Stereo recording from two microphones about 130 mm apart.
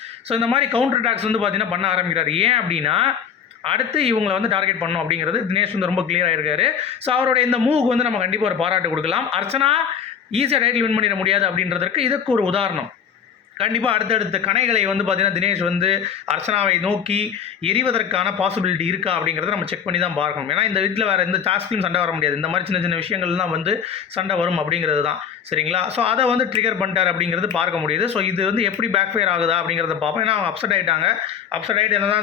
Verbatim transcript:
So இந்த மாதிரி counter attacks வந்து பார்த்தீங்கன்னா பண்ண ஆரம்பிக்கிறார். ஏன் அப்படின்னா அடுத்து இவங்களை வந்து டார்கெட் பண்ணணும் அப்படிங்கிறது தினேஷ் வந்து ரொம்ப கிளியர் ஆகிருக்காரு. ஸோ அவருடைய இந்த மூவுக்கு வந்து நம்ம கண்டிப்பாக ஒரு பாராட்டு கொடுக்கலாம். அர்ச்சனா ஈஸியாக டைட்டில் வின் பண்ணிட முடியாது அப்படின்றதுக்கு இதுக்கு ஒரு உதாரணம். கண்டிப்பாக அடுத்தடுத்த கணைகளை வந்து பார்த்திங்கன்னா தினேஷ் வந்து அர்ச்சனாவை நோக்கி எரிவதற்கான பாசிபிலிட்டி இருக்கா அப்படிங்கிறத நம்ம செக் பண்ணி தான் பார்க்கணும். ஏன்னா இந்த வீட்டில் வேறு எந்த டாஸ்க்லையும் சண்டை வர முடியாது. இந்த மாதிரி சின்ன சின்ன விஷயங்கள் தான் வந்து சண்டை வரும் அப்படிங்கிறது தான். சரிங்களா? ஸோ அதை வந்து ட்ரிகர் பண்ணிட்டார் அப்படிங்கிறது பார்க்க முடியுது. ஸோ இது வந்து எப்படி பேக் ஃபயர் ஆகுதா அப்படிங்கிறத பார்ப்போம். ஏன்னா அவங்க அப்செட் ஆகிட்டாங்க. அப்செட் ஆகிட்டு என்ன தான்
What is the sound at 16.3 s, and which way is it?
A man's voice, 55° right (ahead or behind).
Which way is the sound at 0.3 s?
50° right (ahead or behind).